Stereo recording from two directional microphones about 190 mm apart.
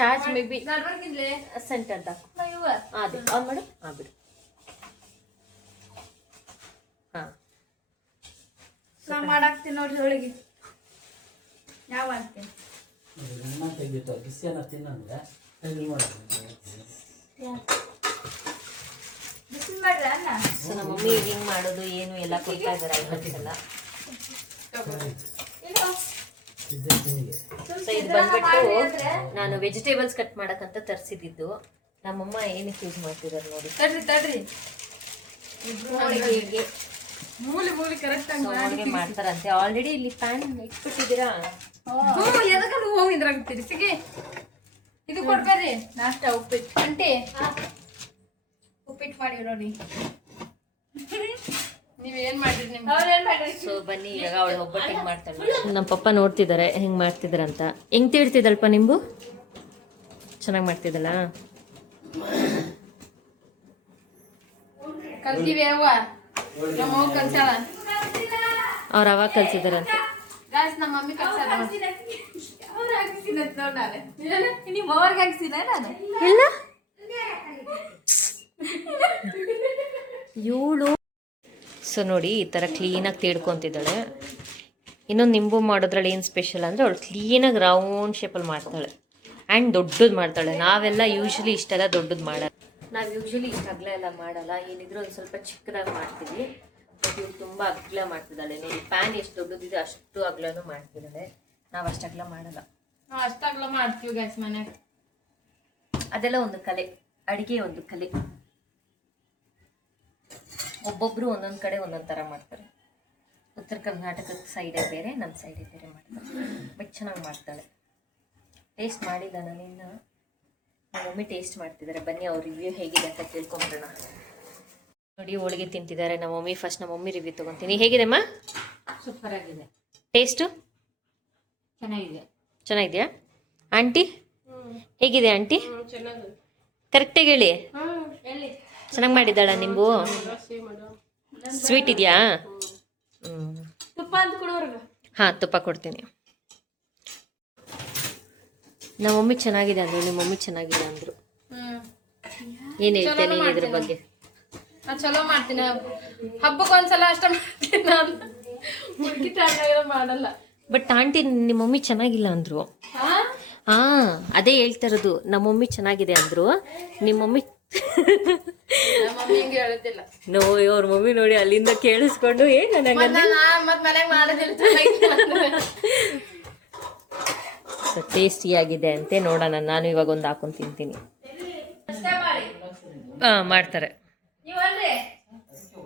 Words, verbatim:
Charge may be centre ದಾಕು ಅದೇ on ಮಾಡು. ಹಾಂ ಬಿಡು. ಹಾಂ ನಾ ಮಾಡಾಕ್ತೀನಿ ನೋಡ್ರಿ ಹೋಳಿಗೆ. ಯಾವ ಮಾಡ್ತೀನಿ ಬಿಸಿ ಅನ್ನ ತಿನ್ನಂದ್ರೆ ಬಿಸಿ ಮಾಡ್ರ ಅನ್ನ. ಸೊ ನಮ್ಮ ಮಮ್ಮಿ ಹಿಂಗ್ ಮಾಡೋದು ಏನು ಎಲ್ಲ ಕೊಡ್ತಾ ಇದಾರೆ ಐಟಮ್ಸ್ ಎಲ್ಲ. ಸೊ ಇದು ಬಂದ್ಬಿಟ್ಟು ನಾನು ವೆಜಿಟೇಬಲ್ಸ್ ಕಟ್ ಮಾಡಕ್ಕಂತ ತರಿಸಿದ್ದು. ನಮ್ಮಮ್ಮ ಏನಕ್ಕೆ ಯೂಸ್ ಮಾಡ್ತಿದ್ದಾರೆ ನೋಡಿ. ತಡ್ರಿ ತಡ್ರಿ ಹೋಳಿಗೆಗೆ ಮೂಲಿ ಮೂಲಿ ಕರೆಕ್ಟ್ ಆಗಿ ಹೋಳಿಗೆ ಮಾಡ್ತಾರಂತೆ. ಆಲ್ರೆಡಿ ಇಲ್ಲಿ ಪ್ಯಾನ್ ಇಟ್ಬಿಟ್ಟಿದ್ದೀರಾ. ಎದಕ್ಕೂ ಹೋಗಿ ನಿಂದ್ರಾಗ್ತೀರಿ. ಸಿಗಿ ಇದು ಕೊಡ್ಬೇಡ್ರಿ ನಾಷ್ಟ ಉಪ್ಪಿಟ್ಟು. ಅಂಟಿ ಉಪ್ಪಿಟ್ಟು ಮಾಡಿವಿ ನೋಡಿ. ನೀವೇನ್ ಮಾಡಿರಿ ನಿಮ್ ಅವ್ರೇನ್ ಮಾಡ್ರಿ. ಸೊ ಬನ್ನಿ ಇವಾಗ ಅವಳು ಒಬ್ಬಟ್ಟಿಗೆ ಮಾಡ್ತಾಳೆ. ನಮ್ಮ ಪಪ್ಪ ನೋಡ್ತಿದ್ದಾರೆ ಹೆಂಗ್ ಮಾಡ್ತಿದಾರಂತ. ಹೆಂಗ್ ತಿಳ್ತಿದಲ್ಪ ನಿಂಬು? ಚೆನ್ನಾಗಿ ಮಾಡ್ತಿದ್ದಲ್ಲ. ಕಲ್ತೀವಿ ಅವ್ವ ನಮ್ಮ ಅವ್ವ ಕಲ್ಸಾಳ. ಅವ್ರ ಅವಾಗ ಕಲ್ಸಿದಾರಂತ. ಗಾಯ್ಸ್ ನಮ್ಮ ಮಮ್ಮಿ ಕಲ್ಸಾಳ. ಅವ್ರ ಹಾಕ್ಸಿನ ನೋಡ್ ನಾನು. ನಿಮ್ಮ ಅವ್ರಿಗೆ ಹಾಕ್ಸಿನ ನಾನು ಇಲ್ಲ. ಇವಳು ಸೊ ನೋಡಿ ಈ ಥರ ಕ್ಲೀನಾಗಿ ತಿಳ್ಕೊತಿದ್ದಾಳೆ. ಇನ್ನೊಂದು ನಿಂಬು ಮಾಡೋದ್ರಲ್ಲಿ ಏನು ಸ್ಪೆಷಲ್ ಅಂದರೆ ಅವಳು ಕ್ಲೀನಾಗಿ ರೌಂಡ್ ಶೇಪಲ್ಲಿ ಮಾಡ್ತಾಳೆ ಆ್ಯಂಡ್ ದೊಡ್ಡದು ಮಾಡ್ತಾಳೆ. ನಾವೆಲ್ಲ ಯೂಶ್ವಲಿ ಇಷ್ಟೆಲ್ಲ ದೊಡ್ಡದು ಮಾಡಲ್ಲ. ನಾವು ಯೂಶ್ವಲಿ ಇಷ್ಟು ಅಗಲ ಎಲ್ಲ ಮಾಡಲ್ಲ. ಏನಿದ್ರು ಒಂದು ಸ್ವಲ್ಪ ಚಿಕ್ಕದಾಗಿ ಮಾಡ್ತೀವಿ. ಬಟ್ ಇವ್ರು ತುಂಬ ಅಗಲ ಮಾಡ್ತಿದ್ದಾಳೆ ನೋಡಿ. ಪ್ಯಾನ್ ಎಷ್ಟು ದೊಡ್ಡದಿದೆ ಅಷ್ಟು ಅಗಲನೂ ಮಾಡ್ತಿದ್ದಾಳೆ. ನಾವು ಅಷ್ಟು ಅಗಲ ಮಾಡಲ್ಲ. ನಾವು ಅಷ್ಟು ಅಗಲ ಮಾಡ್ತೀವಿ ಗ್ಯಾಸ್ ಮನೆಗೆ. ಅದೆಲ್ಲ ಒಂದು ಕಲೆ, ಅಡುಗೆ ಒಂದು ಕಲೆ. ಒಬ್ಬೊಬ್ರು ಒಂದೊಂದು ಕಡೆ ಒಂದೊಂದು ಥರ ಮಾಡ್ತಾರೆ. ಉತ್ತರ ಕರ್ನಾಟಕದ ಸೈಡೇ ಬೇರೆ, ನಮ್ಮ ಸೈಡೇ ಬೇರೆ ಮಾಡ್ತಾರೆ. ಬಟ್ ಚೆನ್ನಾಗಿ ಮಾಡ್ತಾಳೆ. ಟೇಸ್ಟ್ ಮಾಡಿಲ್ಲ ನಾನು ಇನ್ನು. ನಮ್ಮ ಮಮ್ಮಿ ಟೇಸ್ಟ್ ಮಾಡ್ತಿದ್ದಾರೆ. ಬನ್ನಿ ಅವ್ರ ರಿವ್ಯೂ ಹೇಗಿದೆ ಅಂತ ತಿಳ್ಕೊಂಬಿಡೋಣ. ನೋಡಿ ಹೋಳಿಗೆ ತಿಂತಿದ್ದಾರೆ ನಮ್ಮ ಮಮ್ಮಿ. ಫಸ್ಟ್ ನಮ್ಮ ಮಮ್ಮಿ ರಿವ್ಯೂ ತೊಗೊತೀನಿ. ಹೇಗಿದೆ ಅಮ್ಮ? ಸೂಪರ್ ಆಗಿದೆ. ಟೇಸ್ಟು ಚೆನ್ನಾಗಿದೆ. ಚೆನ್ನಾಗಿದೆಯಾ ಆಂಟಿ? ಹೇಗಿದೆ ಆಂಟಿ? ಕರೆಕ್ಟಾಗಿ ಹೇಳಿ. ಚೆನ್ನಾಗಿ ಮಾಡಿದ್ದಾಳ ನಿಂಬು? ಸ್ವೀಟ್ ಇದೆಯಾ? ತುಪ್ಪ ಅಂತ ಕೊಡೋರ್ಗ. ಹಾಂ ತುಪ್ಪ ಕೊಡ್ತೀನಿ. ನಮ್ಮ ಮಮ್ಮಿ ಚೆನ್ನಾಗಿದೆ ಅಂದ್ರು, ನಿಮ್ಮ ಮಮ್ಮಿ ಚೆನ್ನಾಗಿದೆ ಅಂದ್ರು. ಏನ್ ಹೇಳ್ತೇನೆ ಇದ್ರ ಬಗ್ಗೆ? ಚಲೋ ಮಾಡ್ತೀನಿ. ಹಬ್ಬಕ್ಕೆ ಒಂದ್ಸಲ ಅಷ್ಟ ಮಾಡ್ತೀನಿ ನಾನು. ಮಾಡಲ್ಲ. ಬಟ್ ಆಂಟಿ ನಿಮ್ಮ ಮಮ್ಮಿ ಚೆನ್ನಾಗಿಲ್ಲ ಅಂದ್ರು. ಹಾ ಅದೇ ಹೇಳ್ತಾ ಇರೋದು. ನಮ್ಮ ಮಮ್ಮಿ ಚೆನ್ನಾಗಿದೆ ಅಂದ್ರು, ನಿಮ್ಮ ಮಮ್ಮಿ ನೋ ಅವ್ರ ಮಮ್ಮಿ ನೋಡಿ ಅಲ್ಲಿಂದ ಕೇಳಿಸ್ಕೊಂಡು ಏನ್ ಟೇಸ್ಟಿಯಾಗಿದೆ ಅಂತೆ. ನೋಡೋಣ. ನಾನು ಇವಾಗ ಒಂದು ಹಾಕೊಂಡು ತಿಂತೀನಿ. ಹಾ ಮಾಡ್ತಾರೆ.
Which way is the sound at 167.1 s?
60° left (ahead or behind).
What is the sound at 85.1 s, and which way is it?
A woman's voice, 5° left (ahead or behind).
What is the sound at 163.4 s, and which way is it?
A woman's voice, 40° left (ahead or behind).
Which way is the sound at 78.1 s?
10° left (ahead or behind).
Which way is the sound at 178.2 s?
20° left (ahead or behind).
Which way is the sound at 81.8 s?
Centre (ahead or behind).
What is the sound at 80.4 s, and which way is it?
A woman's voice, 10° left (ahead or behind).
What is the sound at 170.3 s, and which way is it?
Speech, 65° left (ahead or behind).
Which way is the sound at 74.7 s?
10° left (ahead or behind).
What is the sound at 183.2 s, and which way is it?
A woman's voice, 5° left (ahead or behind).